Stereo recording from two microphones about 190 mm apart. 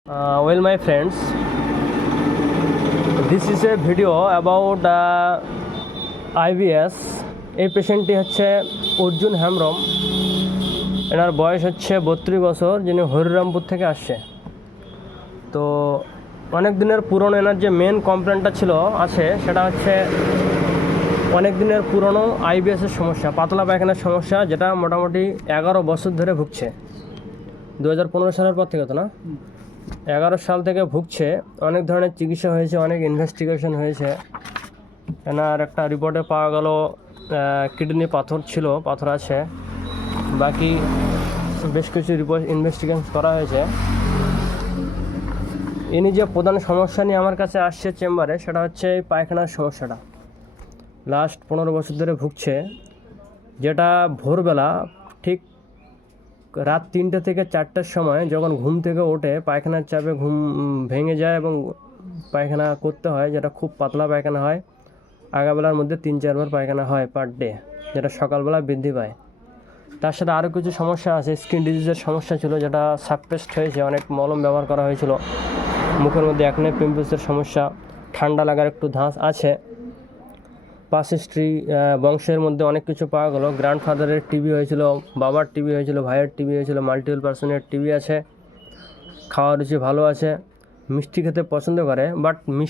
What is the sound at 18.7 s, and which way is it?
Speech, 10° right (ahead or behind).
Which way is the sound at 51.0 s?
10° right (ahead or behind).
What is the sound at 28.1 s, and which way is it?
Speech, 25° right (ahead or behind).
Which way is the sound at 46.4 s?
15° left (ahead or behind).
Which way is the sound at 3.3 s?
5° left (ahead or behind).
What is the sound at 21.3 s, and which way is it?
Speech, 10° right (ahead or behind).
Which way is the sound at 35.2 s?
10° left (ahead or behind).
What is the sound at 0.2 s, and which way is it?
Speech, 15° left (ahead or behind).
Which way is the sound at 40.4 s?
25° left (ahead or behind).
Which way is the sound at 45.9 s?
20° left (ahead or behind).